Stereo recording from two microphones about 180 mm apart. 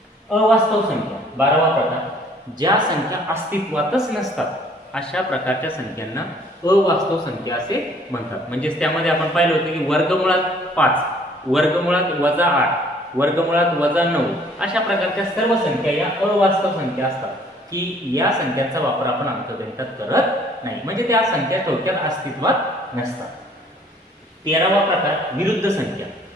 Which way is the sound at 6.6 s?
20° left (ahead or behind).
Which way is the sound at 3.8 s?
5° right (ahead or behind).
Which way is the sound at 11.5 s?
10° right (ahead or behind).